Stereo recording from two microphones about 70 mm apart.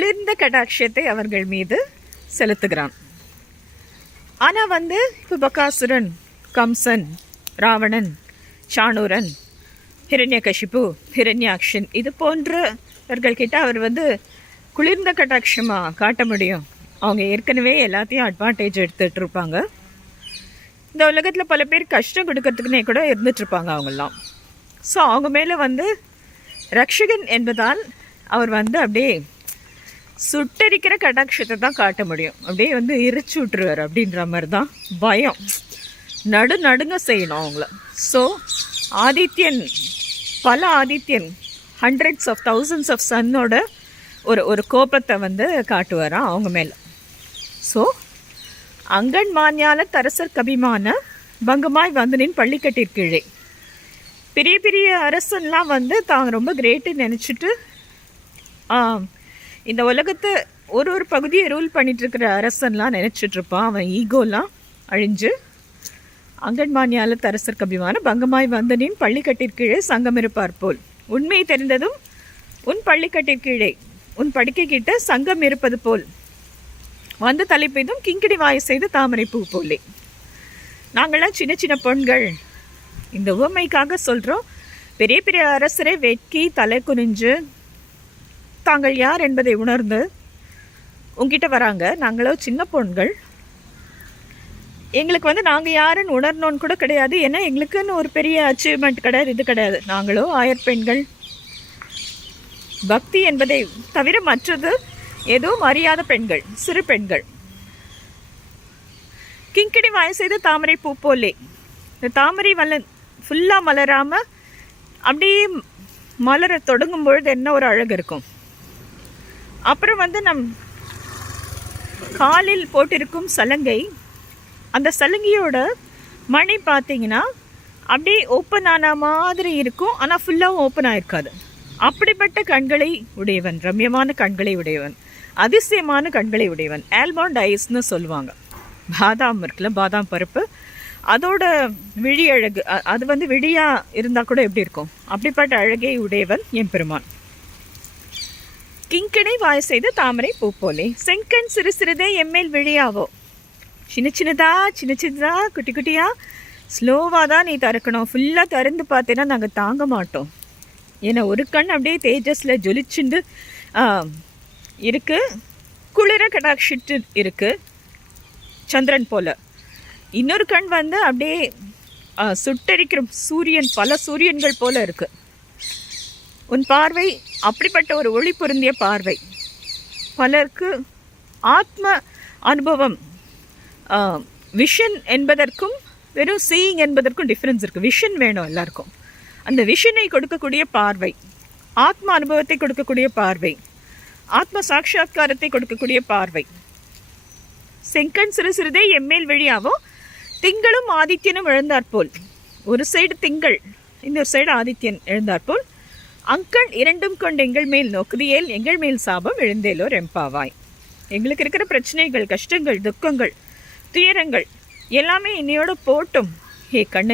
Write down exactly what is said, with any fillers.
குளிர்ந்த கடாட்சியத்தை அவர்கள் மீது செலுத்துகிறான். ஆனால் வந்து இப்போ பகாசுரன், கம்சன், ராவணன், சாணூரன், ஹிரண்யகசிபு, ஹிரண்யாக்ஷன் இது போன்றவர்கள்கிட்ட அவர் வந்து குளிர்ந்த கடாட்சமாக காட்ட முடியும். அவங்க ஏற்கனவே எல்லாத்தையும் அட்வான்டேஜ் எடுத்துகிட்டு இருப்பாங்க. இந்த உலகத்தில் பல பேர் கஷ்டம் கொடுக்கறதுக்குன்னே கூட இருந்துகிட்ருப்பாங்க அவங்கெல்லாம். ஸோ அவங்க மேலே வந்து ரக்ஷகன் என்பதால் அவர் வந்து அப்படியே சுட்டரிக்கிற கடாட்சத்தை தான் காட்ட முடியும். அப்படியே வந்து எரிச்சு விட்டுருவார் அப்படின்ற மாதிரி தான். பயம் நடு நடுங்க செய்யணும் அவங்கள. ஸோ ஆதித்யன், பல Adityan, hundreds of thousands of சன்னோட ஒரு ஒரு கோபத்தை வந்து காட்டுவாராம் அவங்க மேலே. ஸோ அங்கன் மான்யால தரசர் கபிமான பங்கமாய் வந்தனின் பள்ளிக்கட்டிற்கீழே பெரிய பெரிய அரசன்லாம் வந்து தாங்க ரொம்ப கிரேட்டுன்னு நினச்சிட்டு இந்த உலகத்தை ஒரு ஒரு பகுதியை ரூல் பண்ணிகிட்ருக்கிற அரசன்லாம் நினச்சிட்ருப்பான். அவன் ஈகோலாம் அழிஞ்சு அங்கன்மானியால தரசர் கபிமான பங்கமாய் வந்தனின் பள்ளிக்கட்டிற்கீழே சங்கம் இருப்பார் போல் உண்மை தெரிந்ததும் உன் பள்ளிக்கட்டிற்கீழே உன் படுக்கை கிட்ட சங்கம் இருப்பது போல் வந்து தலைப்பெய்தும் கிங்கிடி வாய் செய்து தாமரை பூ போலே. நாங்கள்லாம் சின்ன சின்ன பெண்கள். இந்த உவமைக்காக சொல்கிறோம். பெரிய பெரிய அரசரை வெட்கி தலை குனிஞ்சு தாங்கள் யார் என்பதை உணர்ந்து உங்ககிட்ட வராங்க. நாங்களோ சின்ன பெண்கள். எங்களுக்கு வந்து நாங்கள் யாருன்னு உணரணுன்னு கூட கிடையாது. ஏன்னா எங்களுக்குன்னு ஒரு பெரிய அச்சீவ்மெண்ட் கிடையாது, இது கிடையாது. நாங்களோ ஆயர்பெண்கள். பக்தி என்பதை தவிர மற்றது எதுவும் அறியாத பெண்கள், சிறு பெண்கள். கிங்கிடி வாய் செய்த தாமரை பூ போலே. இந்த தாமரை வள ஃபுல்லாக மலராமல் அப்படியே மலர தொடங்கும் பொழுது என்ன ஒரு அழகு இருக்கும். அப்புறம் வந்து நம் காலில் போட்டிருக்கும் சலங்கை, அந்த சலங்கையோட மணி பார்த்தீங்கன்னா அப்படியே ஓப்பன் ஆன மாதிரி இருக்கும். ஆனால் ஃபுல்லாகவும் ஓப்பன் ஆகிருக்காது. அப்படிப்பட்ட கண்களை உடையவன், ரம்யமான கண்களை உடையவன், அதிசயமான கண்களை உடையவன். ஆல்மண்ட் ஐஸ்ன்னு சொல்லுவாங்க. பாதாம் இருக்குல்ல, பாதாம் பருப்பு, அதோட விழி அழகு, அது வந்து விழியாக இருந்தால் கூட எப்படி இருக்கும், அப்படிப்பட்ட அழகை உடையவன் எம்பெருமான். கிங்கிணை வாய் செய்து தாமரை பூ போலே செங்கண் சிறு சிறிதே எம்மேல் விழியாவோ. சின்ன சின்னதா சின்ன சின்னதா குட்டி குட்டியாக ஸ்லோவாக தான் நீ திறக்கணும். ஃபுல்லாக திறந்து பார்த்தேன்னா நாங்கள் தாங்க மாட்டோம். ஏன்னா ஒரு கண் அப்படியே தேஜஸில் ஜொலிச்சுண்டு இருக்குது, குளிர கடாட்சிட்டு இருக்குது சந்திரன் போல். இன்னொரு கண் வந்து அப்படியே சுட்டரிக்கிற சூரியன், பல சூரியன்கள் போல் இருக்குது. உன் பார்வை அப்படிப்பட்ட ஒரு ஒளி பொருந்திய பார்வை. பலருக்கு ஆத்ம அனுபவம், விஷன் என்பதற்கும் வெறும் சீயிங் என்பதற்கும் டிஃப்ரென்ஸ் இருக்குது. விஷன் வேணும் எல்லாருக்கும். அந்த விஷனை கொடுக்கக்கூடிய பார்வை, ஆத்ம அனுபவத்தை கொடுக்கக்கூடிய பார்வை, ஆத்ம சாட்சா்காரத்தை கொடுக்கக்கூடிய பார்வை. செங்கண் சிறு சிறிதே எம்மேல் வழியாவோ திங்களும் ஆதித்யனும் எழுந்தாற்போல். ஒரு சைடு திங்கள், இன்னொரு சைடு ஆதித்யன் எழுந்தாற்போல். அங்கண் இரண்டும் கொண்டு எங்கள் மேல் நோக்குதியேல் எங்கள் மேல் சாபம் எழுந்தேலோர் எம்பாவாய். எங்களுக்கு இருக்கிற பிரச்சனைகள், கஷ்டங்கள், துக்கங்கள், துயரங்கள் எல்லாமே இன்னையோட போட்டும். ஹே கண்ணன்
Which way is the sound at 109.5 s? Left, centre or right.
Centre.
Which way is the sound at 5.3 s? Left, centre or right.
Centre.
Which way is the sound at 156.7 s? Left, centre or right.
Centre.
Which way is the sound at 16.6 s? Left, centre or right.
Right.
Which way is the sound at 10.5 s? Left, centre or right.
Centre.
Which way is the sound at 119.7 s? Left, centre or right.
Centre.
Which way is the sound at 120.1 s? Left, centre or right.
Left.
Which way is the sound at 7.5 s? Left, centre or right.
Right.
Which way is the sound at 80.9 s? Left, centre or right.
Centre.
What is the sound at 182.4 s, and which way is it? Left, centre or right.
Speech, centre.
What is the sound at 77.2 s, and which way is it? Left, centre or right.
Speech, centre.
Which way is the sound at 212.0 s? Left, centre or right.
Centre.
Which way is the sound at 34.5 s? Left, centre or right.
Centre.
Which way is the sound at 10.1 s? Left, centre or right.
Centre.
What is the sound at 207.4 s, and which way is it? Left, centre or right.
Speech, centre.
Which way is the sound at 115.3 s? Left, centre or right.
Centre.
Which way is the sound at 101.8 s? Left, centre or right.
Left.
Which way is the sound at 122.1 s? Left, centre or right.
Centre.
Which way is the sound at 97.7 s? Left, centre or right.
Centre.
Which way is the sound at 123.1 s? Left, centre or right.
Centre.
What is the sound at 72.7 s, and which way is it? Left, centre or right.
Speech, centre.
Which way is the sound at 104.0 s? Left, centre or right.
Centre.